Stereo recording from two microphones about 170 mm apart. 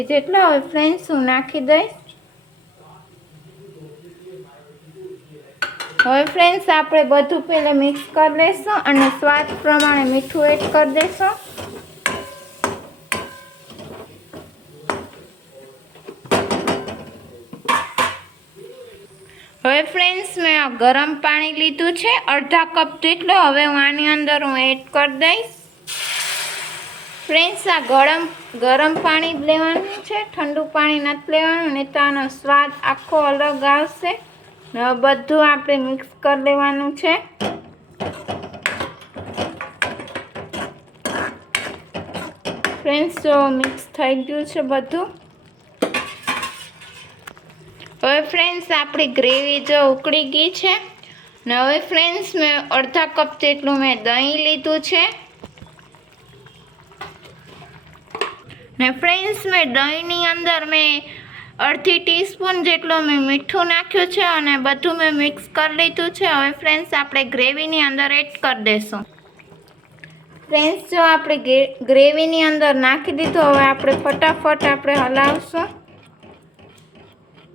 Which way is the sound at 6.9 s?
20° right (ahead or behind).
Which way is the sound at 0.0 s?
10° left (ahead or behind).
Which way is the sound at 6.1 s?
Centre (ahead or behind).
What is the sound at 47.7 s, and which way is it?
A woman's voice, 10° left (ahead or behind).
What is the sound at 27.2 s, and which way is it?
A woman's voice, centre (ahead or behind).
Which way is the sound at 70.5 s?
15° right (ahead or behind).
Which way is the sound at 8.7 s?
10° left (ahead or behind).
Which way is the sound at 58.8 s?
5° left (ahead or behind).